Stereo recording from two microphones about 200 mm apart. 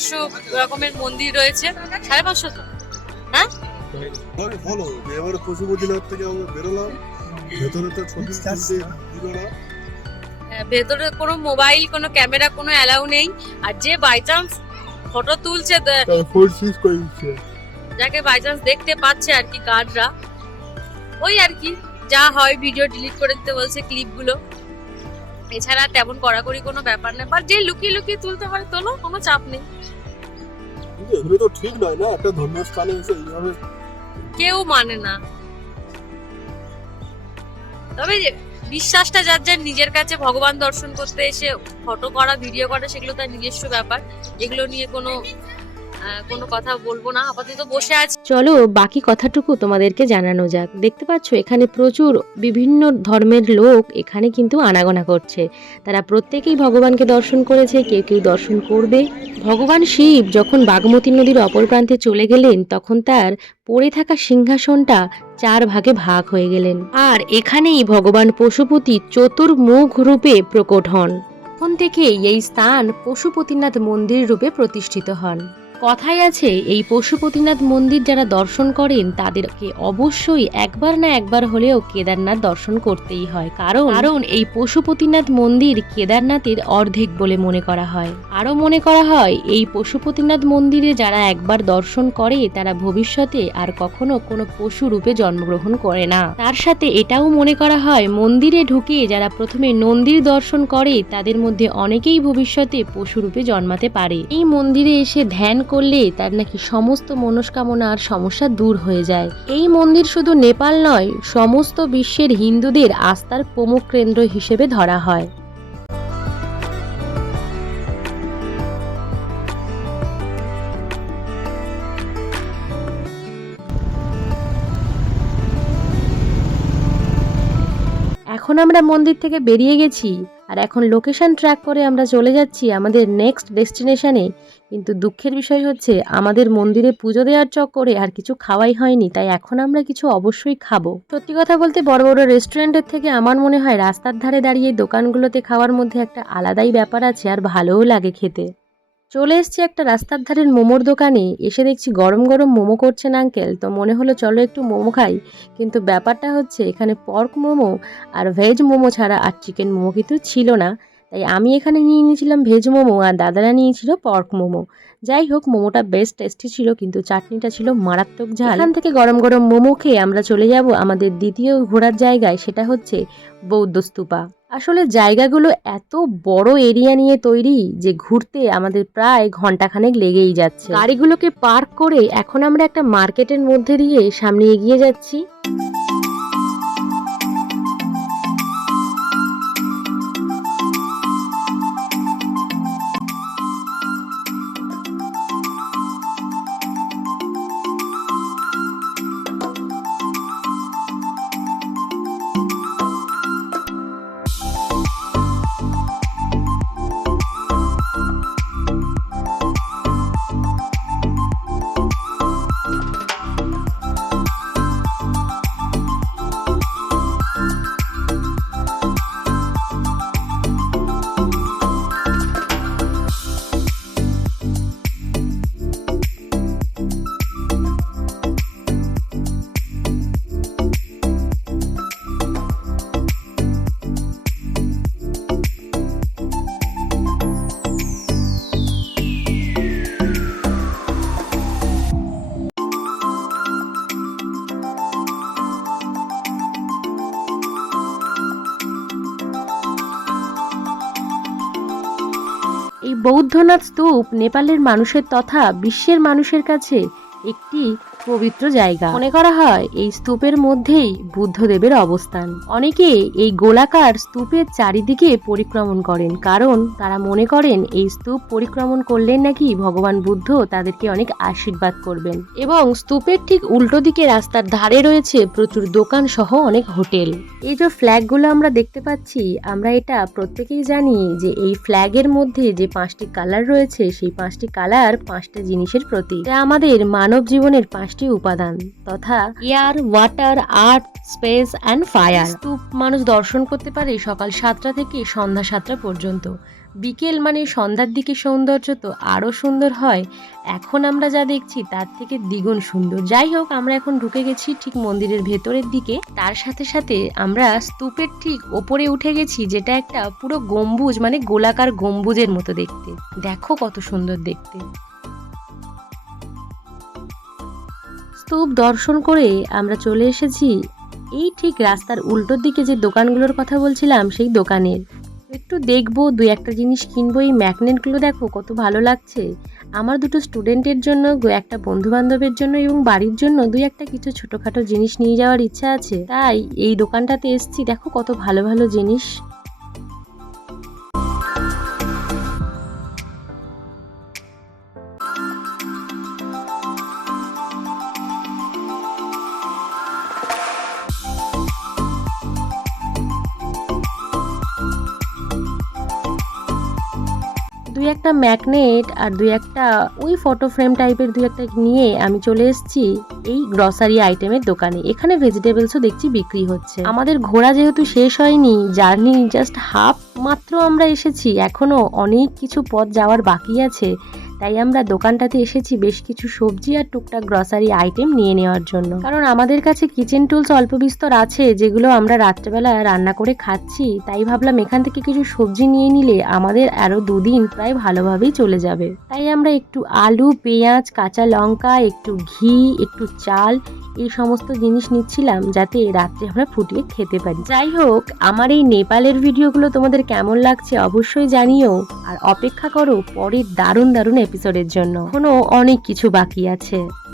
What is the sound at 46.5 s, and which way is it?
Speech, centre (ahead or behind).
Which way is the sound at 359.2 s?
20° right (ahead or behind).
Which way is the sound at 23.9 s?
5° left (ahead or behind).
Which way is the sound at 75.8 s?
30° right (ahead or behind).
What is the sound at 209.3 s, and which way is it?
Music, centre (ahead or behind).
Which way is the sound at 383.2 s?
20° right (ahead or behind).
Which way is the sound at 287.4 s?
20° right (ahead or behind).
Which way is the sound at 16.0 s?
25° left (ahead or behind).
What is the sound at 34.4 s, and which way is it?
Speech, 5° left (ahead or behind).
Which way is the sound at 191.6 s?
Centre (ahead or behind).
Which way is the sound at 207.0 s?
Centre (ahead or behind).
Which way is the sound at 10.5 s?
Centre (ahead or behind).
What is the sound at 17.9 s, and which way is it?
Speech, 5° left (ahead or behind).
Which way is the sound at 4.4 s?
55° left (ahead or behind).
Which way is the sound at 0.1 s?
Centre (ahead or behind).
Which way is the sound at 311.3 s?
15° right (ahead or behind).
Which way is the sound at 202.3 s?
Centre (ahead or behind).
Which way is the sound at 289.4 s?
35° right (ahead or behind).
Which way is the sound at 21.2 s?
5° left (ahead or behind).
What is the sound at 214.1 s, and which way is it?
Music, centre (ahead or behind).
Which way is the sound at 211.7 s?
Centre (ahead or behind).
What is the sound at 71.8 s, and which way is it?
Speech, 25° right (ahead or behind).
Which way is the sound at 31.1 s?
30° left (ahead or behind).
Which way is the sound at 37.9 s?
5° left (ahead or behind).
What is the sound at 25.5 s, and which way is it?
Speech, 5° left (ahead or behind).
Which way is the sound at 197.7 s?
Centre (ahead or behind).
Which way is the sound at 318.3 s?
25° right (ahead or behind).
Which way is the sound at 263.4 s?
15° right (ahead or behind).